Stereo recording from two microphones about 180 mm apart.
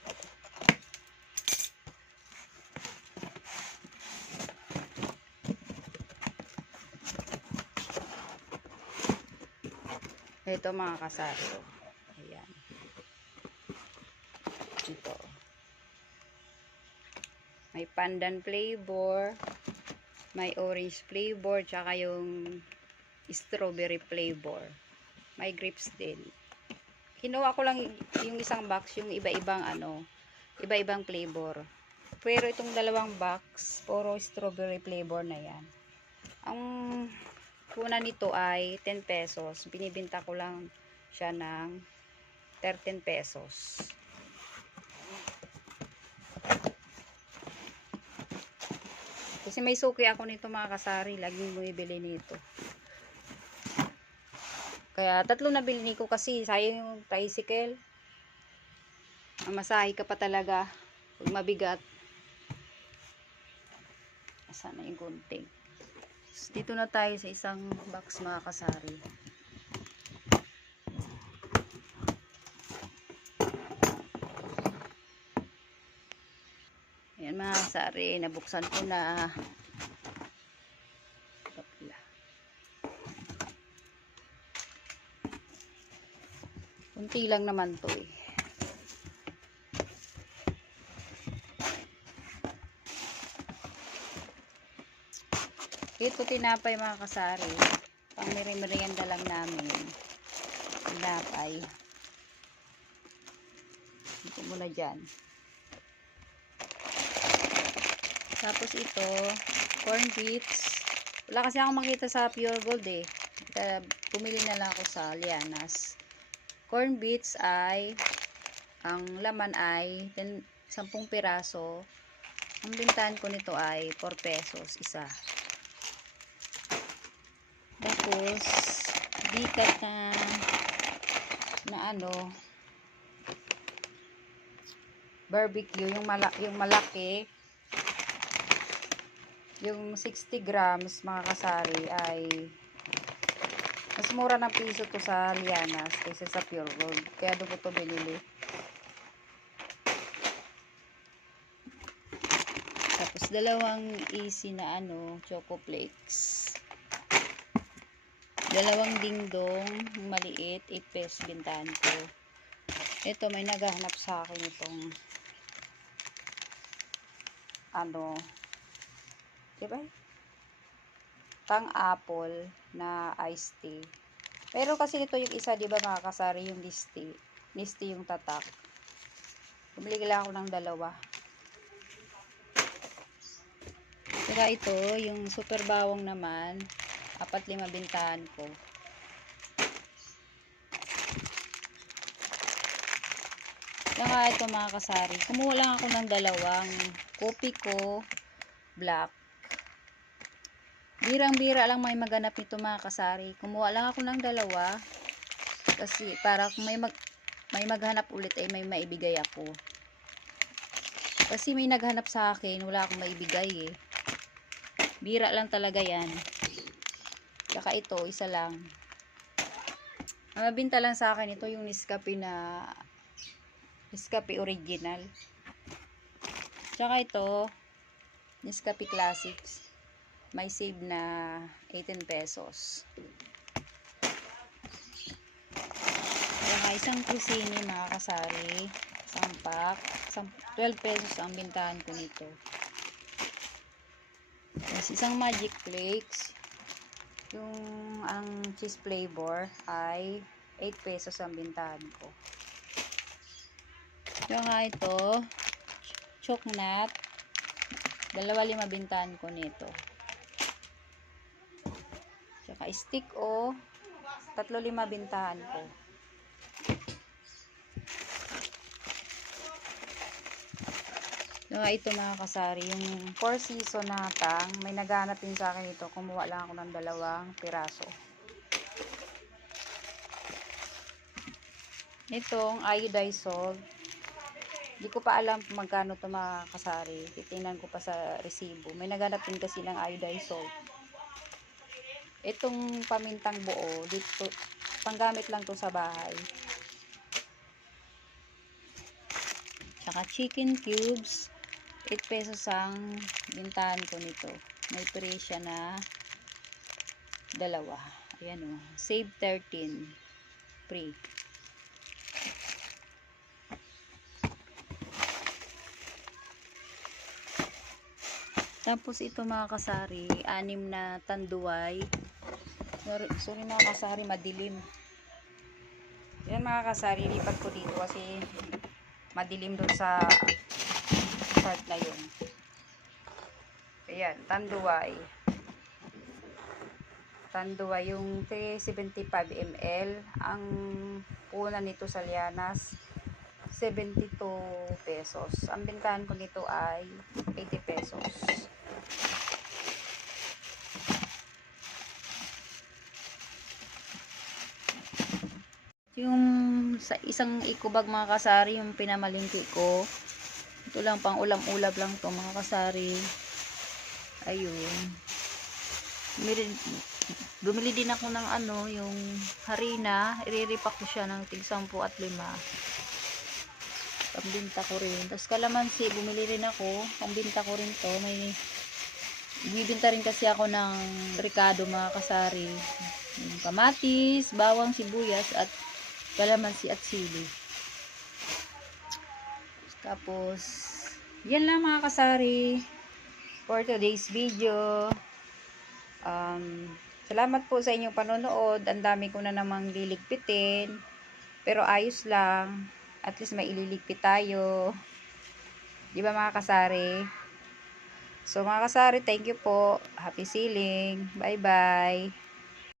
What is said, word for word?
Ito mga kasarso. Ayan. Ito. May pandan flavor, may orange flavor, tsaka yung strawberry flavor. May grapes din. Kinuha ko lang yung isang box, yung iba-ibang ano, iba-ibang flavor. Pero itong dalawang box, puro strawberry flavor na yan. Ang kuna nito ay ten pesos. Binibinta ko lang siya ng thirteen pesos. Kasi may suki ako nito mga kasari. Laging bumibili nito. Kaya tatlo na bilhin ko kasi sayang yung tricycle. Mamasahe ka pa talaga. Pag mabigat. Sana yung gunting. Dito na tayo sa isang box mga kasari. Ayan mga kasari, nabuksan ko na. Kunti lang naman to eh. Ito tinapay mga kasari. Pang merienda lang namin. Tinapay. Ito muna dyan. Tapos ito, corn beets. Wala kasi akong makita sa Pure Gold eh. Kaya bumili na lang ako sa Lianas. Corn beets ay, ang laman ay ten piraso. Ang bintahan ko nito ay four pesos isa. Tapos, bikat na, na ano, barbecue, yung, mala, yung malaki, yung sixty grams, mga kasari, ay mas mura ng piso to sa Lianas kaysa sa Pure Gold. Kaya doon ko to binili. Tapos, dalawang easy na ano, Choco Flakes. Dalawang dingdong maliit, eight pesos bintahan ko. Ito, may naghahanap sa akin itong ano, diba? Pang apple na iced tea. Pero kasi ito yung isa, diba mga kasari, yung Nisty. Nisty yung tatak. Bumili lang ako ng dalawa. Saka ito, yung super bawang naman, apat lima bintahan ko. Saka ito mga kasari, kumuha lang ako ng dalawang Kopiko black. Birang-bira lang may maganap nito mga kasari. Kumuha lang ako ng dalawa kasi para kung may mag may maghanap ulit ay may maibigay ako. Kasi may naghanap sa akin, wala akong maibigay eh. Bira lang talaga yan. Saka ito, isa lang. Ang mabinta lang sa akin ito yung Nescafe na Nescafe Original. Tsaka ito, Nescafe Classics. May save na eighteen pesos. Tsaka isang kusini mga kasari. Isang pack. twelve pesos ang bintahan ko nito. Yes, isang Magic Flakes. Yung ang cheese flavor ay eight pesos ang bintahan ko. Tsaka ito, Choconut. Dalawa lima bintahan ko nito. Tsaka stick o, tatlo lima bintahan ko. Tsaka ito mga kasari, yung four season na tang, may naghanap din sa akin ito. Kumuha lang ako ng dalawang piraso. Itong iodized salt. Hindi ko pa alam kung magkano ito mga kasari. Titingnan ko pa sa resibo. May naghanap din kasi ng iodized salt. Itong pamintang buo, dito, panggamit lang to sa bahay. Tsaka chicken cubes. eight pesos ang bintahan ko nito. May free siya na dalawa. Ayan o. Save thirteen. Free. Tapos ito mga kasari, anim na tanduay. Sorry, sorry mga kasari, madilim. Yan mga kasari, lipat ko dito kasi madilim doon sa part na yun. Ayan, tanduay. Tanduay yung three seventy-five milliliters. Ang una nito sa Lianas, seventy-two pesos. Ang bintahan ko nito ay eighty pesos. Yung sa isang ikubag mga kasari, yung pinamalingki ko, ito lang pang ulam-ulab lang to mga kasari. Ayun, bumili, bumili din ako ng ano, yung harina. Iriripak ko siya ng tig sampu at lima. Pambinta ko rin. Tapos kalamansi, bumili rin ako. Pambinta ko rin to. May bibinta rin kasi ako ng Ricardo mga kasari. Yung kamatis, bawang, sibuyas at kalamansi at sili. Tapos yan lang mga kasari for today's video. Um, salamat po sa inyong panonood. Ang dami ko na namang liligpitin. Pero ayos lang. At least may ililigpit tayo. Di ba mga kasari? So mga kasari, thank you po. Happy selling. Bye bye.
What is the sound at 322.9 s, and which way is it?
Stir, 20° left (ahead or behind).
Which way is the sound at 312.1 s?
55° left (ahead or behind).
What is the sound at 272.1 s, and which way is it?
Speech, 30° left (ahead or behind).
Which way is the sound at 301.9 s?
20° left (ahead or behind).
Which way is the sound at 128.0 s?
Centre (ahead or behind).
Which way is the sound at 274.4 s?
20° left (ahead or behind).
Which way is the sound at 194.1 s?
25° left (ahead or behind).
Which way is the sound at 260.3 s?
35° left (ahead or behind).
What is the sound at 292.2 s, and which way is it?
Speech, 30° left (ahead or behind).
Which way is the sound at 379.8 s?
20° left (ahead or behind).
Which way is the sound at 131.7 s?
25° left (ahead or behind).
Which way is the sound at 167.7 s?
20° left (ahead or behind).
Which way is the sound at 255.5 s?
25° left (ahead or behind).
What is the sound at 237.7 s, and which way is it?
A woman's voice, 25° left (ahead or behind).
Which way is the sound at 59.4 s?
Centre (ahead or behind).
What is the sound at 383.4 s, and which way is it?
Speech, 25° left (ahead or behind).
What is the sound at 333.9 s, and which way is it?
Speech, centre (ahead or behind).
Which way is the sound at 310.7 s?
20° left (ahead or behind).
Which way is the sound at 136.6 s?
25° left (ahead or behind).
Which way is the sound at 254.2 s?
50° left (ahead or behind).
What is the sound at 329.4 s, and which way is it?
Speech, 5° left (ahead or behind).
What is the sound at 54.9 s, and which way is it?
A woman's voice, 20° left (ahead or behind).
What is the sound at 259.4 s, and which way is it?
Speech, 15° left (ahead or behind).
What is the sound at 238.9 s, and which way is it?
A woman's voice, 15° left (ahead or behind).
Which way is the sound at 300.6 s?
35° left (ahead or behind).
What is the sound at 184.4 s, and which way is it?
Speech, 60° left (ahead or behind).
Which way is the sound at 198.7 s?
15° left (ahead or behind).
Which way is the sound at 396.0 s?
10° right (ahead or behind).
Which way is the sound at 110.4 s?
5° left (ahead or behind).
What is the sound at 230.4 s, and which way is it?
Speech, 15° left (ahead or behind).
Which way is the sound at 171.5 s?
20° left (ahead or behind).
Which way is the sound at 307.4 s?
20° left (ahead or behind).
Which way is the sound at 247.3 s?
20° left (ahead or behind).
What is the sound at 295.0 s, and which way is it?
Speech, 15° left (ahead or behind).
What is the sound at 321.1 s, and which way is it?
Speech, 5° left (ahead or behind).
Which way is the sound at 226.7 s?
35° left (ahead or behind).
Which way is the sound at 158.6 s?
45° left (ahead or behind).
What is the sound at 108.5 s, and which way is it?
Speech, 10° left (ahead or behind).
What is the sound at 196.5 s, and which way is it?
Speech, 10° left (ahead or behind).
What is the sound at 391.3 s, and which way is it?
Female singing, 15° left (ahead or behind).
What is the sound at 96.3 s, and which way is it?
Speech, 15° left (ahead or behind).